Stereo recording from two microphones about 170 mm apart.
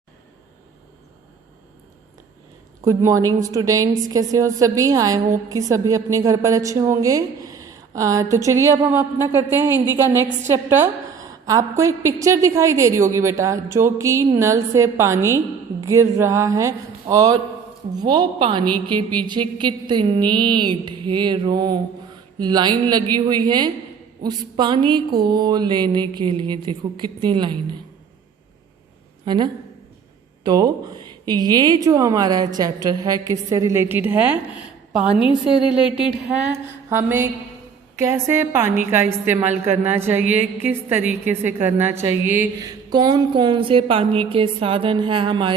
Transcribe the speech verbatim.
Good morning students, कैसे हो सभी। आई होप कि सभी अपने घर पर अच्छे होंगे। आ, तो चलिए अब हम अपना करते हैं हिंदी का नेक्स्ट चैप्टर। आपको एक पिक्चर दिखाई दे रही होगी बेटा, जो कि नल से पानी गिर रहा है और वो पानी के पीछे कितनी ढेरों लाइन लगी हुई है उस पानी को लेने के लिए। देखो कितनी लाइन है, है ना। तो ये जो हमारा चैप्टर है किससे रिलेटेड है, पानी से रिलेटेड है। हमें कैसे पानी का इस्तेमाल करना चाहिए, किस तरीके से करना चाहिए, कौन कौन से पानी के साधन हैं हमारे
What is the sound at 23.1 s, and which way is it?
A woman's voice, 25° right (ahead or behind).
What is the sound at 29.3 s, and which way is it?
A woman's voice, 25° right (ahead or behind).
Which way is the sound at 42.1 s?
15° right (ahead or behind).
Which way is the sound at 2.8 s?
20° right (ahead or behind).